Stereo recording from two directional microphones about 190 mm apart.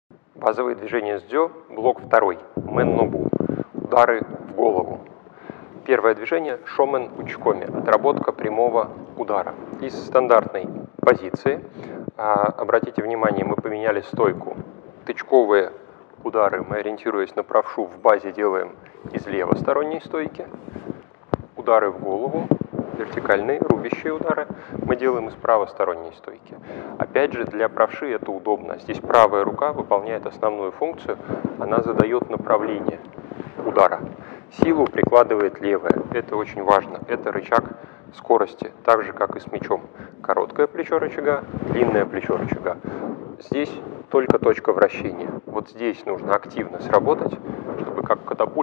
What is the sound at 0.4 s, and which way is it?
Speech, 15° left (ahead or behind).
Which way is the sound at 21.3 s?
15° left (ahead or behind).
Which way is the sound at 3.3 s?
20° left (ahead or behind).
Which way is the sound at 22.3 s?
20° left (ahead or behind).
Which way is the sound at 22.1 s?
35° left (ahead or behind).